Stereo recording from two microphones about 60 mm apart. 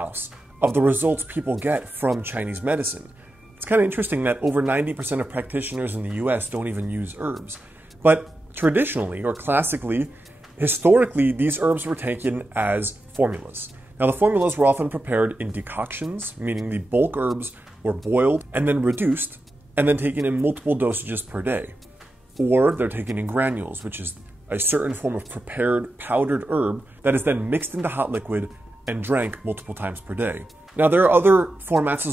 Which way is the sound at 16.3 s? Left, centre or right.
Right.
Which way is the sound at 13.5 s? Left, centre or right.
Right.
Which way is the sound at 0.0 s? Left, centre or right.
Right.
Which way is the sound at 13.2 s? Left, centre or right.
Right.